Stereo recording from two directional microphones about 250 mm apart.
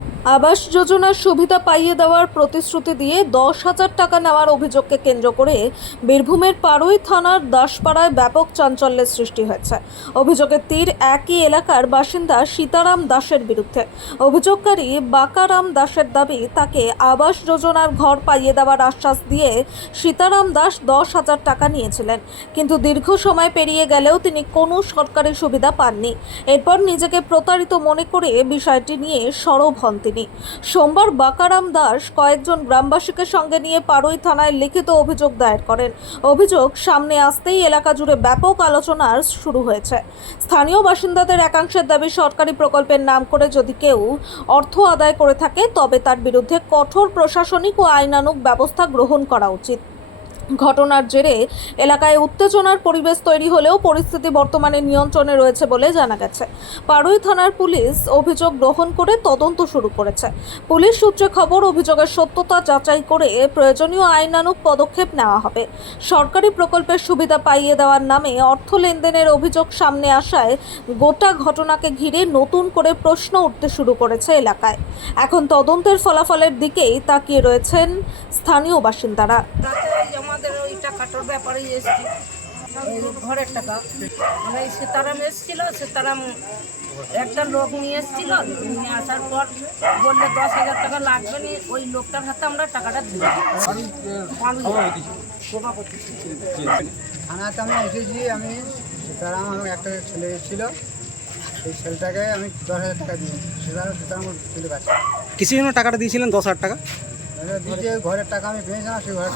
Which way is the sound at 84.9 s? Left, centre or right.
Centre.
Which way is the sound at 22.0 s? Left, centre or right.
Left.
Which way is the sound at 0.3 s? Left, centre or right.
Left.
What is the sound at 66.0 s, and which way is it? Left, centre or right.
A woman's voice, centre.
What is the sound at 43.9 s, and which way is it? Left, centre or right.
A woman's voice, left.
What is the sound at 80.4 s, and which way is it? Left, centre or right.
Snake, centre.